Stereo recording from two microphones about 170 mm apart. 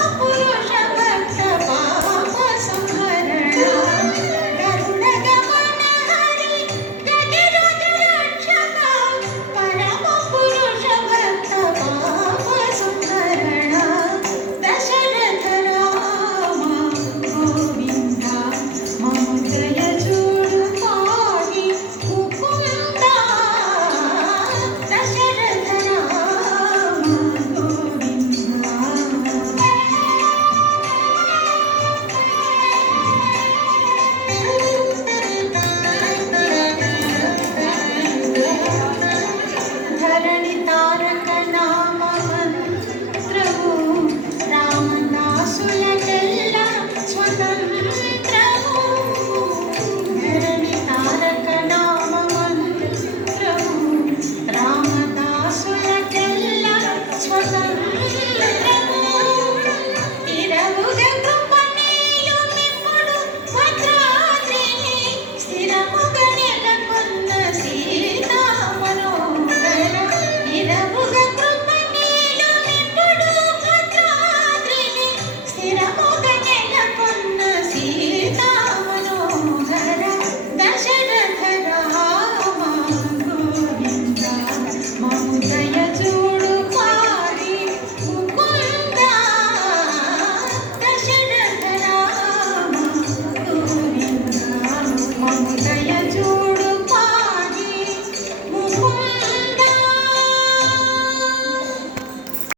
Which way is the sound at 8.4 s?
40° right (ahead or behind).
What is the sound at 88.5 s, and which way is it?
Music, 40° right (ahead or behind).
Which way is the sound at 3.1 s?
40° right (ahead or behind).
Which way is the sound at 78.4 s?
40° right (ahead or behind).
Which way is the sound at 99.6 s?
40° right (ahead or behind).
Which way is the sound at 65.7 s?
40° right (ahead or behind).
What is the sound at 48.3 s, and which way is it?
Music, 45° right (ahead or behind).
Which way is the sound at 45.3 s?
45° right (ahead or behind).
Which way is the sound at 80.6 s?
40° right (ahead or behind).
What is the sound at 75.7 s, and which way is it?
Music, 40° right (ahead or behind).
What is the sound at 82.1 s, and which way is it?
Music, 40° right (ahead or behind).